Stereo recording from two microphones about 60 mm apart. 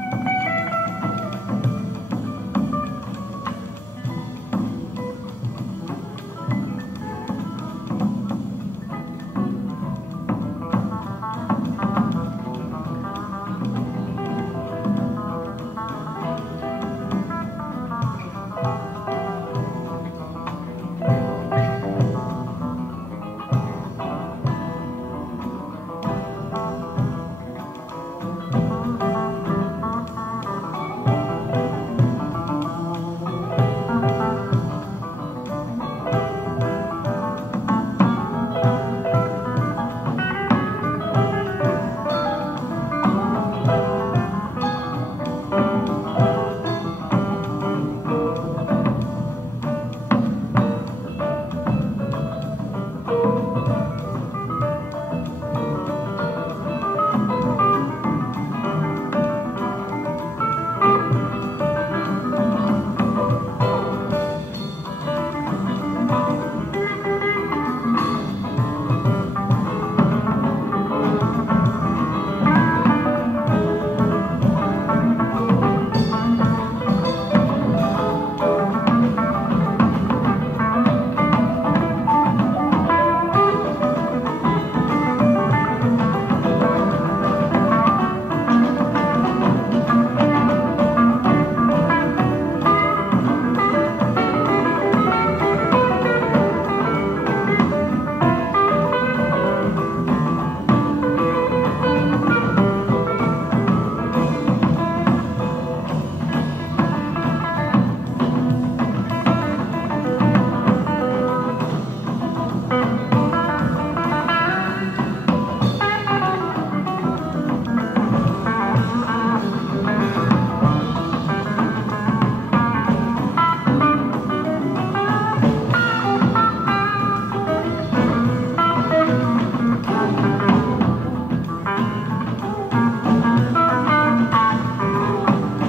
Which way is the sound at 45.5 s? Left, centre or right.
Left.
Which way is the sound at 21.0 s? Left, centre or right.
Left.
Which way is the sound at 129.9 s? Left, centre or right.
Left.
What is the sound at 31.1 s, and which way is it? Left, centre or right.
Music, left.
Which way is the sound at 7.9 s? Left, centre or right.
Left.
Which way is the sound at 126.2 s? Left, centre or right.
Left.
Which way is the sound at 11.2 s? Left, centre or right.
Left.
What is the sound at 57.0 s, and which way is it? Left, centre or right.
Music, left.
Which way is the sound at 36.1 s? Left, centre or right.
Left.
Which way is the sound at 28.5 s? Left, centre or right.
Left.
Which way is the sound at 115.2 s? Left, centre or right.
Left.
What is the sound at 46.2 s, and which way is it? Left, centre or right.
Music, left.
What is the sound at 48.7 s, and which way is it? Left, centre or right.
Music, left.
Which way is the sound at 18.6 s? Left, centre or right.
Left.